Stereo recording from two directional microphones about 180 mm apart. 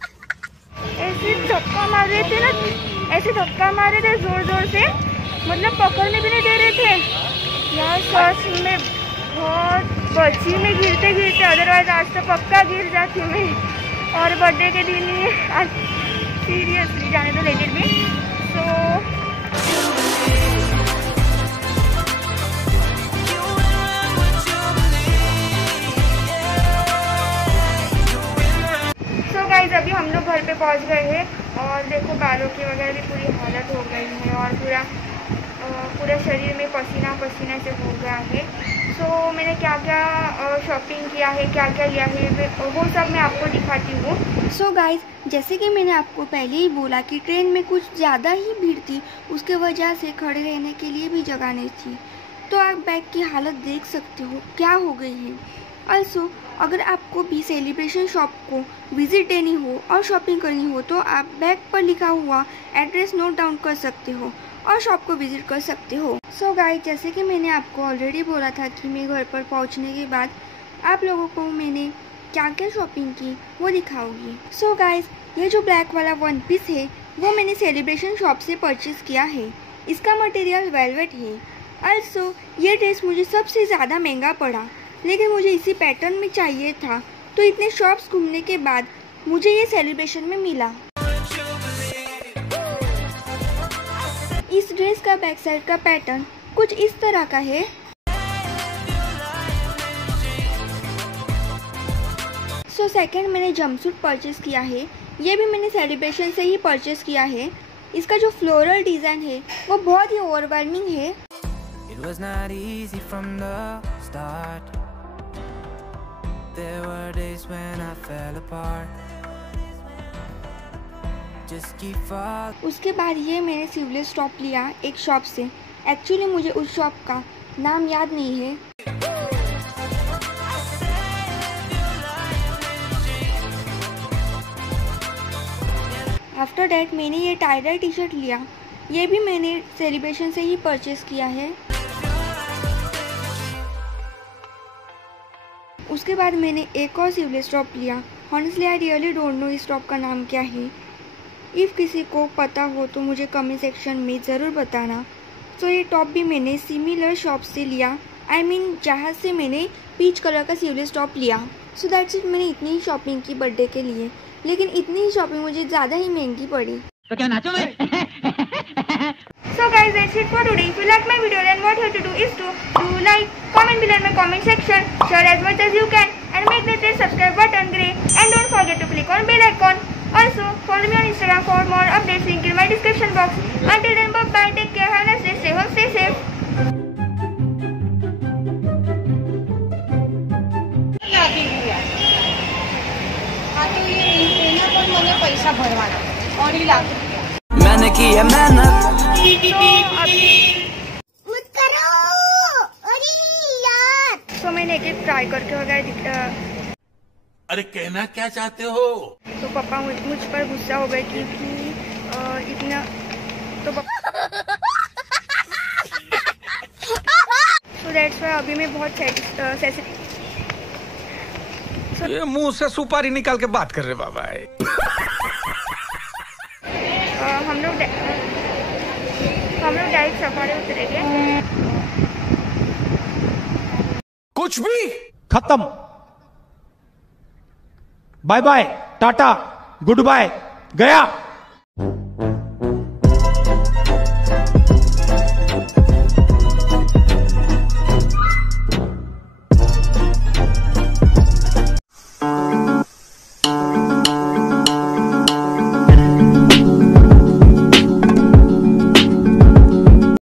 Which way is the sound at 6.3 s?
5° right (ahead or behind).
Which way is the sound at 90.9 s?
Centre (ahead or behind).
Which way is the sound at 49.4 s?
50° left (ahead or behind).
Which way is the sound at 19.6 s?
Centre (ahead or behind).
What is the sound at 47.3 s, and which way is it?
A woman's voice, 55° left (ahead or behind).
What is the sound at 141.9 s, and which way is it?
Music, centre (ahead or behind).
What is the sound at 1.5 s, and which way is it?
Speech, centre (ahead or behind).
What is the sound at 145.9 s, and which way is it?
A woman's voice, 35° left (ahead or behind).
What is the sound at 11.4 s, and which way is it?
Speech, 5° right (ahead or behind).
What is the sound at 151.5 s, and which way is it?
A woman's voice, 40° left (ahead or behind).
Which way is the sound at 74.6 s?
40° left (ahead or behind).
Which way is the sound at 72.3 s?
40° left (ahead or behind).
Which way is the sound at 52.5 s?
55° left (ahead or behind).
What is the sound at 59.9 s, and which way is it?
A woman's voice, 55° left (ahead or behind).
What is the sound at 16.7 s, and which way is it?
Speech, 5° right (ahead or behind).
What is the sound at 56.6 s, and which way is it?
A woman's voice, 60° left (ahead or behind).